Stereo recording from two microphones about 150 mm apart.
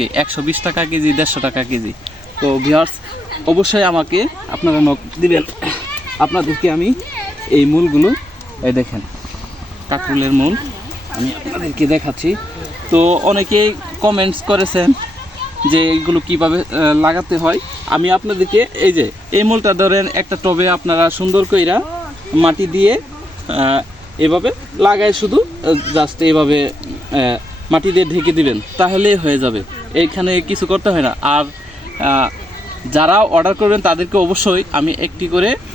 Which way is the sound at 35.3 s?
5° right (ahead or behind).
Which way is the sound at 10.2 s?
50° right (ahead or behind).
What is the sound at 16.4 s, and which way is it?
Speech, 10° right (ahead or behind).